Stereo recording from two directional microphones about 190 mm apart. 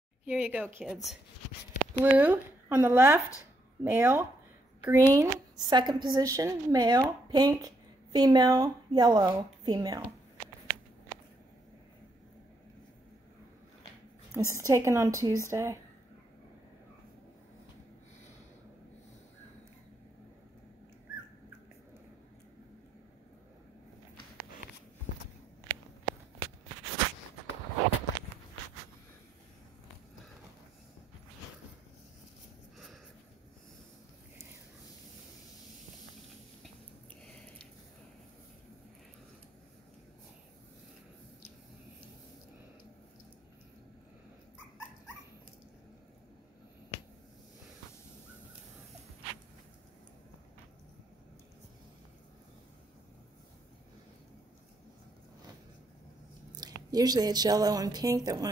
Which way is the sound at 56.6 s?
20° right (ahead or behind).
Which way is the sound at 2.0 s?
10° right (ahead or behind).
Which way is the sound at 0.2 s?
5° right (ahead or behind).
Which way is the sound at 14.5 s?
15° right (ahead or behind).